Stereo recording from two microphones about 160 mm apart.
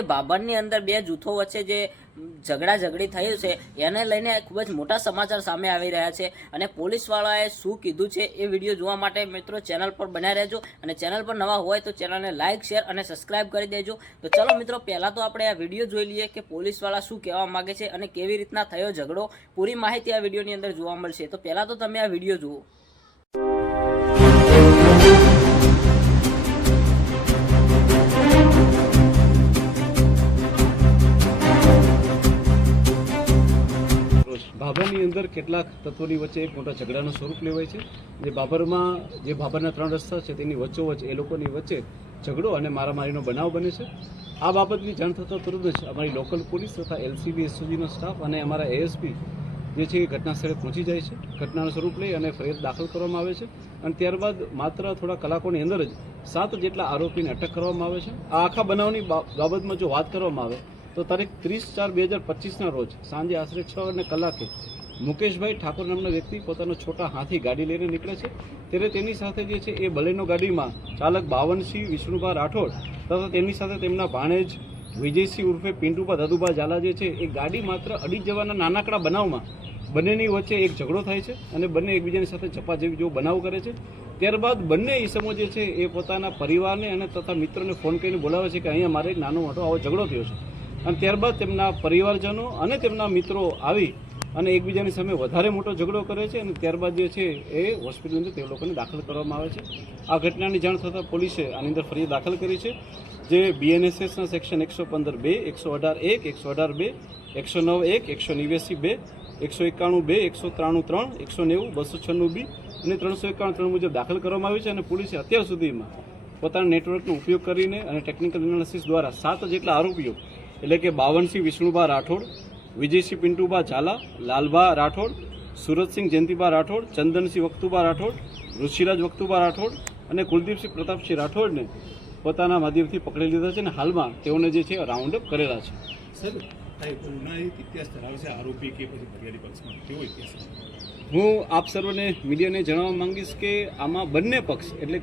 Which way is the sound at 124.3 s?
5° right (ahead or behind).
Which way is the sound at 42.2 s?
20° right (ahead or behind).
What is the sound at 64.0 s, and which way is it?
A man's voice, 20° right (ahead or behind).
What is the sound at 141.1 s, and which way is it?
A man's voice, centre (ahead or behind).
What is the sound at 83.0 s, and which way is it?
A man's voice, 15° right (ahead or behind).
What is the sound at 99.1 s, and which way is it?
Speech, 20° right (ahead or behind).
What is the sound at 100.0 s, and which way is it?
A man's voice, 5° right (ahead or behind).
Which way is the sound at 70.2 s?
10° right (ahead or behind).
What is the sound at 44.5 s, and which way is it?
Speech, 25° right (ahead or behind).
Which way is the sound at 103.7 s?
5° right (ahead or behind).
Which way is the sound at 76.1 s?
20° right (ahead or behind).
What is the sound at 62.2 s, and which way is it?
A man's voice, 20° right (ahead or behind).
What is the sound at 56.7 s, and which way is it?
Speech, 15° right (ahead or behind).